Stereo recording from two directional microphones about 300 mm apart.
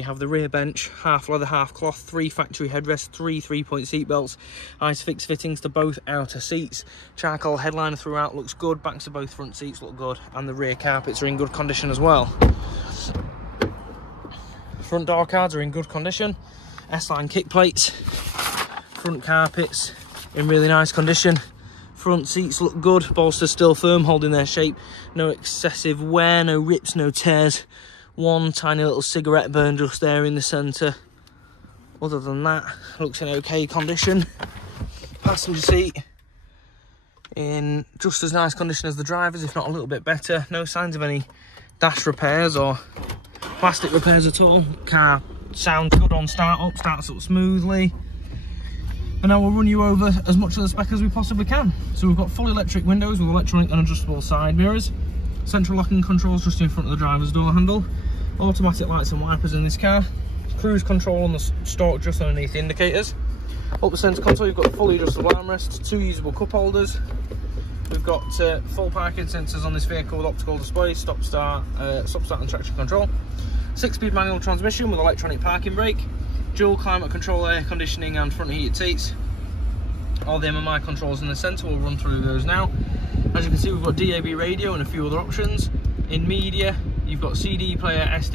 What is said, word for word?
You have the rear bench, half leather, half cloth, three factory headrests, three three-point seat belts, ISOFIX fittings to both outer seats, charcoal headliner throughout, looks good, backs of both front seats look good, and the rear carpets are in good condition as well. Front door cards are in good condition, S-line kick plates, front carpets in really nice condition, front seats look good, bolsters still firm, holding their shape, no excessive wear, no rips, no tears. One tiny little cigarette burn just there in the centre. Other than that, looks in okay condition. Passenger seat in just as nice condition as the driver's, if not a little bit better. No signs of any dash repairs or plastic repairs at all. Car sounds good on start up, starts up smoothly. And now we'll run you over as much of the spec as we possibly can. So we've got full electric windows with electronic and adjustable side mirrors. Central locking controls just in front of the driver's door handle. Automatic lights and wipers in this car. Cruise control on the stalk just underneath the indicators. Up the centre console, you've got fully adjustable armrests, two usable cup holders. We've got uh, full parking sensors on this vehicle with optical display, stop start, uh, stop start and traction control. Six-speed manual transmission with electronic parking brake. Dual climate control, air conditioning and front heated seats. All the M M I controls in the centre, we'll run through those now. As you can see, we've got D A B radio and a few other options. In media, you've got C D player, S D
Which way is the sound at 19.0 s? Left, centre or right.
Centre.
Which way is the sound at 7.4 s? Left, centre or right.
Centre.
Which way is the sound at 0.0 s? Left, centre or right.
Centre.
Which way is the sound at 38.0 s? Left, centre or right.
Left.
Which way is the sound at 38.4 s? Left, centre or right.
Centre.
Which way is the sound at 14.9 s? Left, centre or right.
Centre.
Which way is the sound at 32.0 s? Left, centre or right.
Centre.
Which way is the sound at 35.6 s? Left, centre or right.
Left.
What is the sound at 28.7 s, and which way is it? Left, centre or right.
Speech, centre.